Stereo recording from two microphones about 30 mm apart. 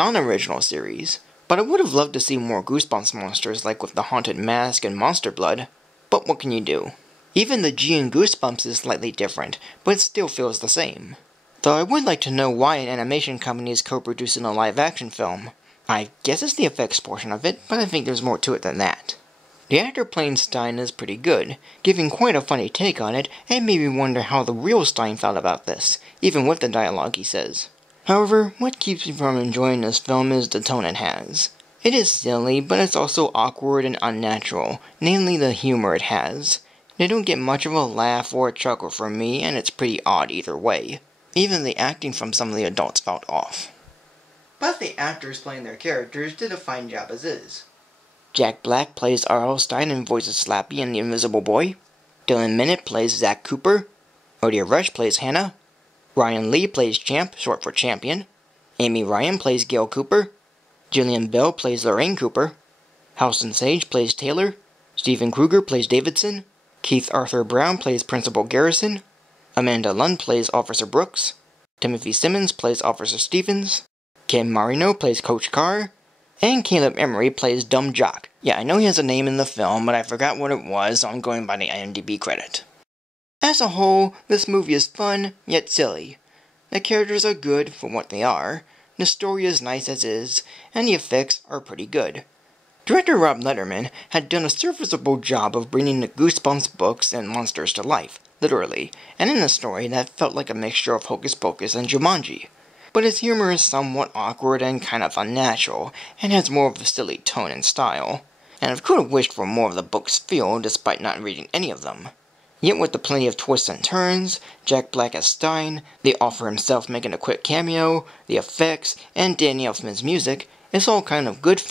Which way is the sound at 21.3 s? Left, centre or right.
Right.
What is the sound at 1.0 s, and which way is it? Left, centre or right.
Speech, right.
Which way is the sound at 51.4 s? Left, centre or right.
Right.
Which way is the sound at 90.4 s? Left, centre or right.
Right.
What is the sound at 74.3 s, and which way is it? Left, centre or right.
Speech, centre.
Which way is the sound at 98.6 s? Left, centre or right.
Right.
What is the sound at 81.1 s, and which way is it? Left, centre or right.
Speech, centre.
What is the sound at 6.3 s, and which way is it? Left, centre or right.
Speech, centre.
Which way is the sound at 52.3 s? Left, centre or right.
Centre.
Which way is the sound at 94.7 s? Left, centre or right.
Right.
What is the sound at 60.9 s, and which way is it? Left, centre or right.
Speech, right.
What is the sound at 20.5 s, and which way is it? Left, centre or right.
Speech, centre.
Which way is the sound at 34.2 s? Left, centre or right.
Right.